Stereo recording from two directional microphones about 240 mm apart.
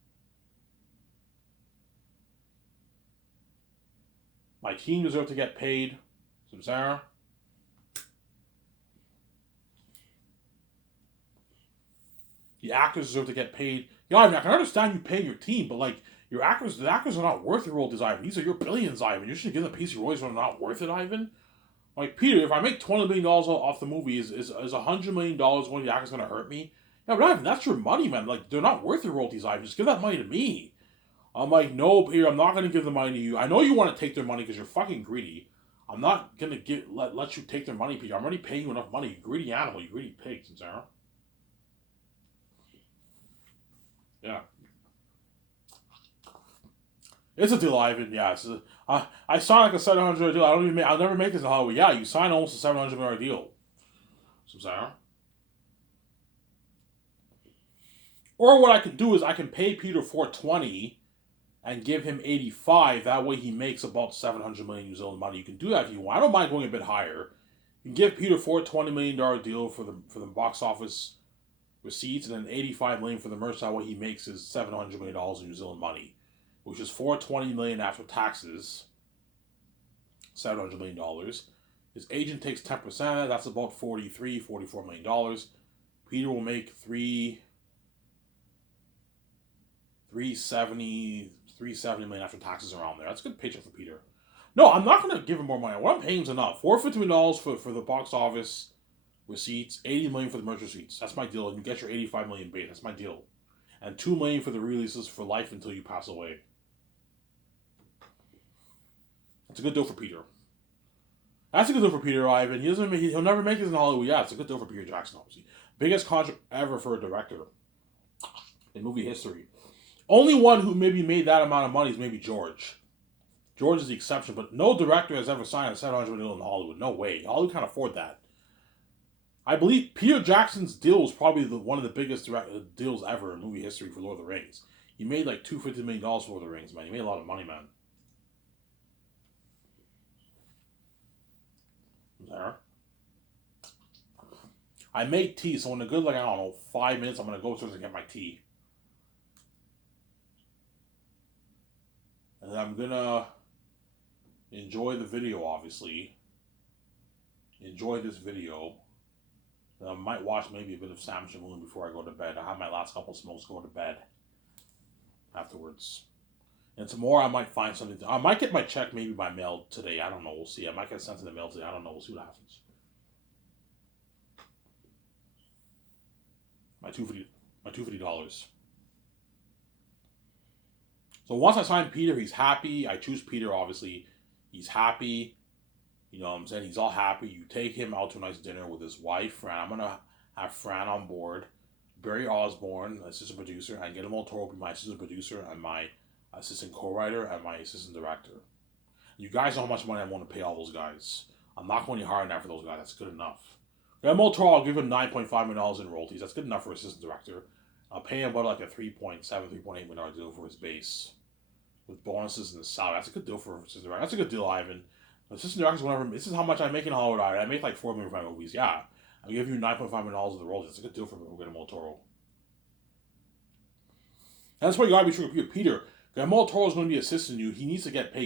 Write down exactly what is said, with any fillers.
My team deserves to get paid. Cesaro. The actors deserve to get paid. You know, I mean, I can understand you paying your team, but like your actors, the actors are not worth your royalties, Ivan. These are your billions, Ivan. You should give them a piece of your royalties when they're not worth it, Ivan. Like, Peter, if I make twenty million dollars off the movie, is is is a hundred million dollars one of the actors gonna hurt me? Yeah, but Ivan, that's your money, man. Like, they're not worth your royalties, Ivan. Just give that money to me. I'm like, no, Peter, I'm not gonna give the money to you. I know you want to take their money because you're fucking greedy. I'm not gonna get let let you take their money, Peter. I'm already paying you enough money. You greedy animal, you greedy pig, Cesaro. Yeah. It's a deal, Ivan. Yeah, it's a, uh, I signed like a seven hundred dollar deal. I don't even make, I'll never make this in Hollywood. Yeah, you signed almost a seven hundred dollar deal. Cesaro. Or what I can do is I can pay Peter four twenty and give him eighty-five. That way he makes about seven hundred million New Zealand money. You can do that if you want. I don't mind going a bit higher. You can give Peter four twenty million dollar deal for the for the box office receipts, and then eighty-five million dollars for the merch. That way he makes his seven hundred million dollars in New Zealand money, which is four hundred twenty million dollars after taxes. seven hundred million dollars. His agent takes ten percent of that. That's about forty-three, forty-four million dollars. Peter will make three, three seventy, three seventy million after taxes around there. That's a good paycheck for Peter. No, I'm not going to give him more money. What I'm paying is enough. four hundred fifty million dollars for, for the box office receipts, eighty million dollars for the merch receipts. That's my deal. And you get your eighty-five million dollars base. That's my deal. And two million dollars for the releases for life until you pass away. That's a good deal for Peter. That's a good deal for Peter, Ivan. He doesn't make, he'll never make it in Hollywood. Yeah, it's a good deal for Peter Jackson, obviously. Biggest contract ever for a director in movie history. Only one who maybe made that amount of money is maybe George. George is the exception, but no director has ever signed a seven hundred million dollars in Hollywood. No way. Hollywood can't afford that. I believe Peter Jackson's deal was probably the, one of the biggest direct, deals ever in movie history for Lord of the Rings. He made like two hundred fifty million dollars for Lord of the Rings, man. He made a lot of money, man. There. I made tea, so in a good, like, I don't know, five minutes, I'm going to go upstairs and get my tea. And I'm going to enjoy the video, obviously. Enjoy this video. And I might watch maybe a bit of Sam Shamoon before I go to bed. I have my last couple smokes, go to bed afterwards. And tomorrow I might find something. To, I might get my check maybe by mail today. I don't know. We'll see. I might get sent in the mail today. I don't know. We'll see what happens. My two fifty, my two fifty dollars. So once I sign Peter, he's happy. I choose Peter. Obviously, he's happy. You know what I'm saying? He's all happy. You take him out to a nice dinner with his wife, Fran. I'm gonna have Fran on board. Barry Osborne, assistant producer, and Guillermo Toro will be my assistant producer and my assistant co-writer and my assistant director. You guys know how much money I want to pay all those guys. I'm not going any higher than that for those guys. That's good enough. Guillermo Toro, I'll give him nine point five million dollars in royalties. That's good enough for assistant director. I'll pay him about like a three point seven, three point eight million dollars deal for his base. With bonuses and the salary. That's a good deal for assistant director. That's a good deal, Ivan. Assistant directors, whenever, this is how much I make in Hollywood, Ivan. I make like four million dollars for my movies. Yeah. I'll give you nine point five million dollars of the royalties. That's a good deal for Guillermo Toro. And that's why you gotta be sure with Peter. Guillermo Toro is going to be assisting you. He needs to get paid.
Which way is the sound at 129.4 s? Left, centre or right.
Centre.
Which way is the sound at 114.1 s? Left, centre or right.
Centre.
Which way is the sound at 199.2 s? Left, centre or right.
Centre.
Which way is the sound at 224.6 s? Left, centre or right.
Centre.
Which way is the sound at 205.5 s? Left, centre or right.
Centre.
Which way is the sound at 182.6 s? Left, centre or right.
Centre.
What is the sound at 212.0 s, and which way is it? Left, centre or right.
A man's voice, centre.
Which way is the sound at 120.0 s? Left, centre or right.
Centre.